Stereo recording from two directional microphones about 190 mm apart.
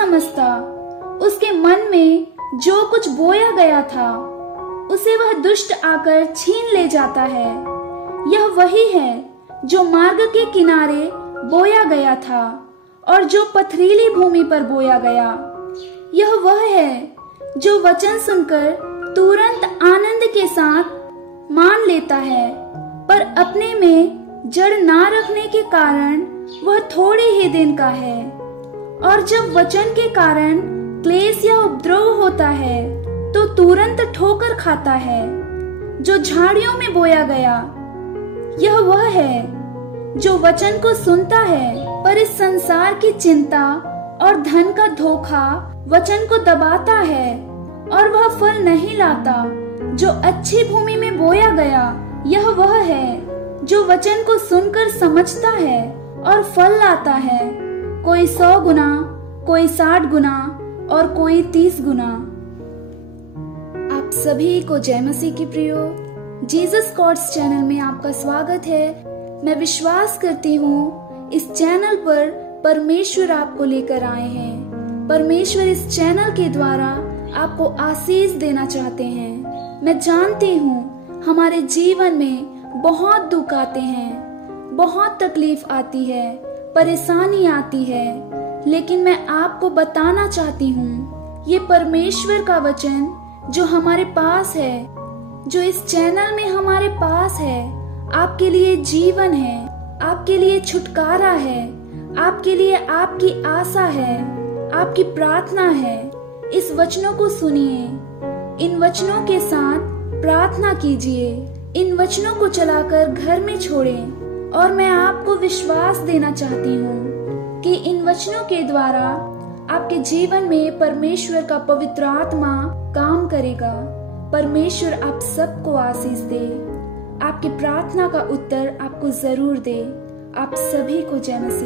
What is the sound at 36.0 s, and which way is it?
A woman's voice, 65° right (ahead or behind).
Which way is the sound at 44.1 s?
65° right (ahead or behind).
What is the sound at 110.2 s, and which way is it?
Speech, 55° right (ahead or behind).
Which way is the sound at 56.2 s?
65° right (ahead or behind).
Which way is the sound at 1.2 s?
65° right (ahead or behind).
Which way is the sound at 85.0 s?
55° right (ahead or behind).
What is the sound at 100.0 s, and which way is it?
A woman's voice, 55° right (ahead or behind).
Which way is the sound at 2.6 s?
65° right (ahead or behind).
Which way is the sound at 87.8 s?
55° right (ahead or behind).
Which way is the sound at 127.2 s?
55° right (ahead or behind).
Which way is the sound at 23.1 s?
65° right (ahead or behind).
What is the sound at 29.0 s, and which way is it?
A woman's voice, 65° right (ahead or behind).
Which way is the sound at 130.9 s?
55° right (ahead or behind).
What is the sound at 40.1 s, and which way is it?
A woman's voice, 65° right (ahead or behind).